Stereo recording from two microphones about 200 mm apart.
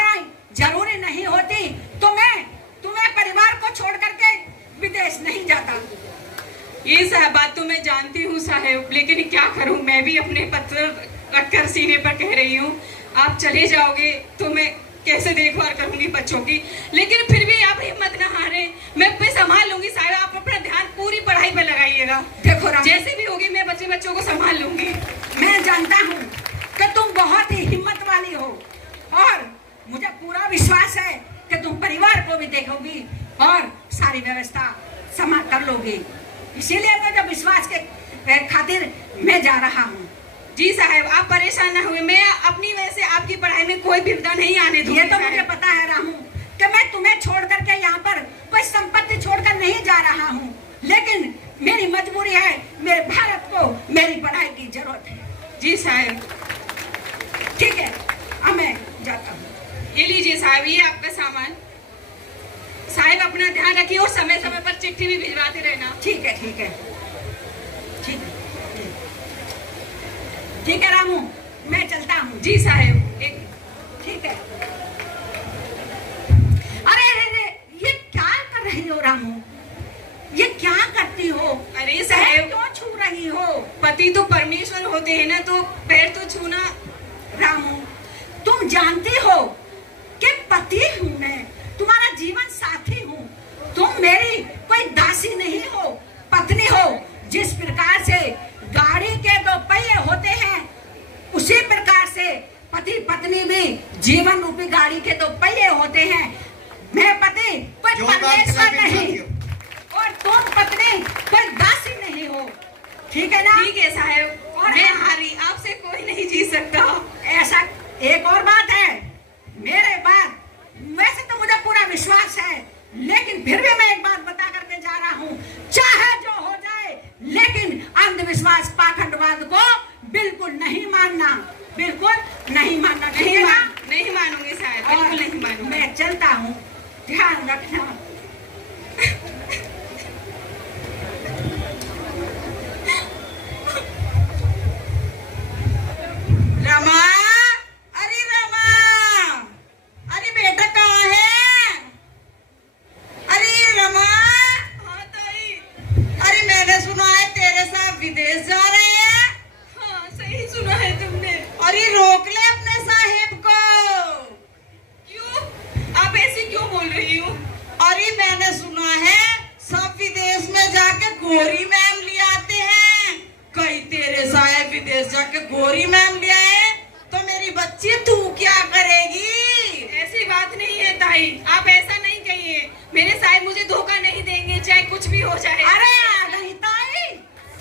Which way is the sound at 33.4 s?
55° left (ahead or behind).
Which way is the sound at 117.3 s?
55° left (ahead or behind).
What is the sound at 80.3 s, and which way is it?
A woman's voice, 55° left (ahead or behind).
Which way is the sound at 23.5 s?
50° left (ahead or behind).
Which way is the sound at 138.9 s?
55° left (ahead or behind).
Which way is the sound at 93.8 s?
55° left (ahead or behind).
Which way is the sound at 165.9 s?
55° left (ahead or behind).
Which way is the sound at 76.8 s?
55° left (ahead or behind).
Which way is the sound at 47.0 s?
50° left (ahead or behind).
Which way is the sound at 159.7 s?
55° left (ahead or behind).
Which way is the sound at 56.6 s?
Centre (ahead or behind).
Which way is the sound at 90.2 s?
55° left (ahead or behind).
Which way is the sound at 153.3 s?
55° left (ahead or behind).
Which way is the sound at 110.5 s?
55° left (ahead or behind).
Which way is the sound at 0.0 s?
50° left (ahead or behind).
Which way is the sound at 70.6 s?
55° left (ahead or behind).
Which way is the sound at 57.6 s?
55° left (ahead or behind).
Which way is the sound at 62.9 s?
55° left (ahead or behind).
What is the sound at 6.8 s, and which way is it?
A woman's voice, 50° left (ahead or behind).